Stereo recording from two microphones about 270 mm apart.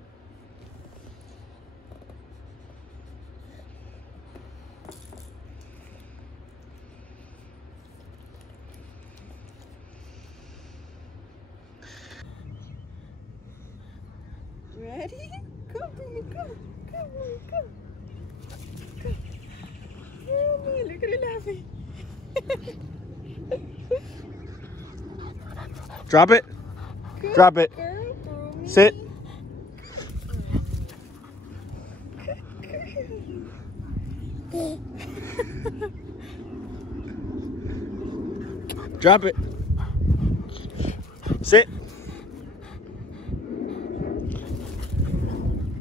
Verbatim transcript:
Ready? Come, baby, come. Come, baby, come. Come. Oh, look at it laughing. Drop it. Good Drop it. Girl, Sit. Drop it. Sit.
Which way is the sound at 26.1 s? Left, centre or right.
Centre.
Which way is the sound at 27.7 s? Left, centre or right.
Left.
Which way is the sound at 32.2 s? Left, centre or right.
Left.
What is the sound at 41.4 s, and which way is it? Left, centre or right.
Speech, centre.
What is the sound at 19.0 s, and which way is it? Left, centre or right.
Horse, left.